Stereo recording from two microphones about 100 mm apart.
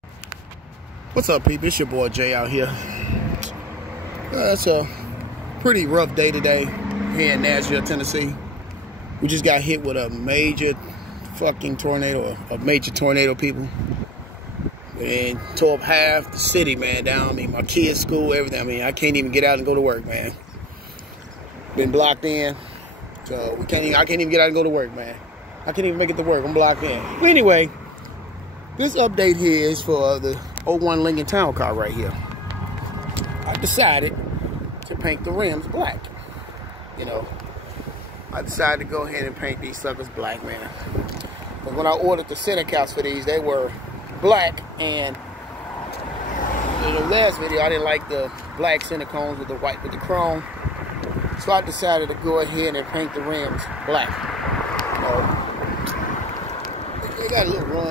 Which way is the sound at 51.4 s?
45° right (ahead or behind).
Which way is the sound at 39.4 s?
25° right (ahead or behind).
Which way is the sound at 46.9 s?
65° right (ahead or behind).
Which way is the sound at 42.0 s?
50° right (ahead or behind).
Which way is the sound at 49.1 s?
45° right (ahead or behind).